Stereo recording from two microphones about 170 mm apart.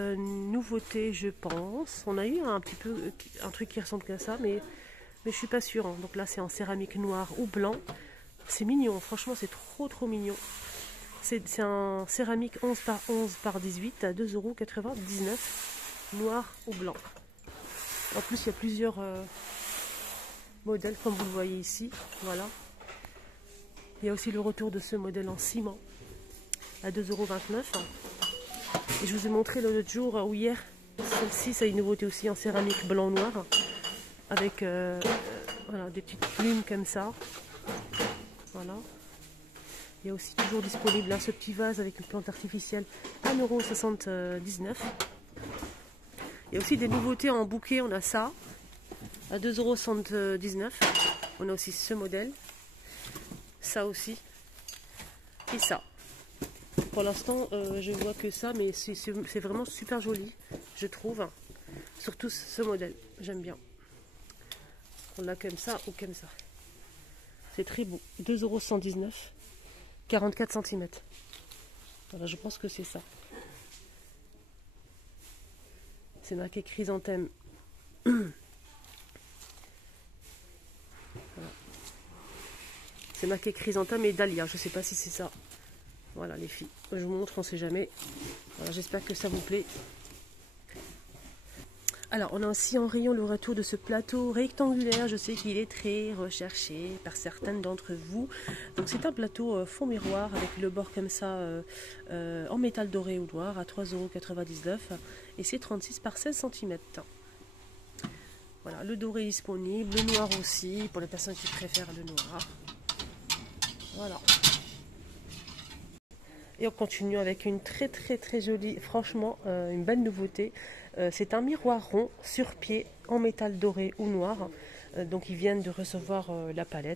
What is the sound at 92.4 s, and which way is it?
Speech, 20° left (ahead or behind).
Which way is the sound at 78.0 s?
15° left (ahead or behind).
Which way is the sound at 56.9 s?
35° left (ahead or behind).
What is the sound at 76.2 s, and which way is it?
Speech, 25° left (ahead or behind).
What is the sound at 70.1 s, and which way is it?
Speech, 25° left (ahead or behind).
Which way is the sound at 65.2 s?
10° left (ahead or behind).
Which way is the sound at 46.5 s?
15° left (ahead or behind).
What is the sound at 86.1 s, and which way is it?
Speech, 5° left (ahead or behind).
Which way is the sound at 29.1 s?
10° left (ahead or behind).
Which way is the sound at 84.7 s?
15° left (ahead or behind).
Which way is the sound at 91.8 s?
15° left (ahead or behind).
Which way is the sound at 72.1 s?
40° left (ahead or behind).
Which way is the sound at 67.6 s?
30° left (ahead or behind).